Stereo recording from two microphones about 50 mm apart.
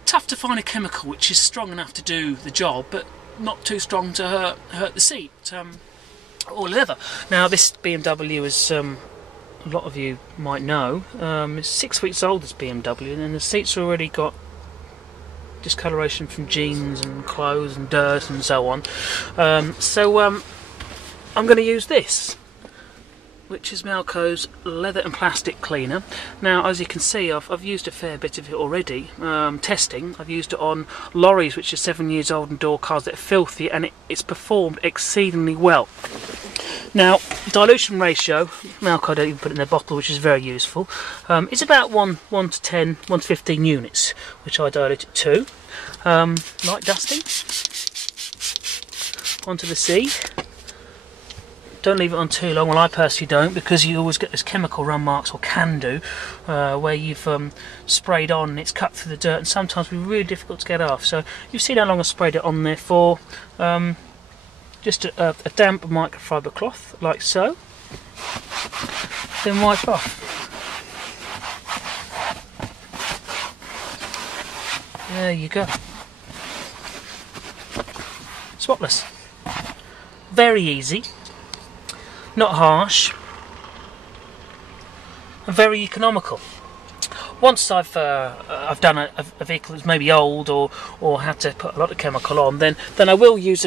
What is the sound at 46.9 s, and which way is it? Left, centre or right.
Rub, centre.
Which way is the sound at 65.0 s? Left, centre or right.
Centre.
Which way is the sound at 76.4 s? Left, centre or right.
Centre.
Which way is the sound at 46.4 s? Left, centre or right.
Right.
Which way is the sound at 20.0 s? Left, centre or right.
Right.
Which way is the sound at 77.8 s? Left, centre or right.
Centre.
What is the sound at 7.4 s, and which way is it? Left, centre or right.
Speech, centre.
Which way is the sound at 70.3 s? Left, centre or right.
Centre.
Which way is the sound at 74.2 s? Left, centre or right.
Centre.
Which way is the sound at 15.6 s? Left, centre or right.
Centre.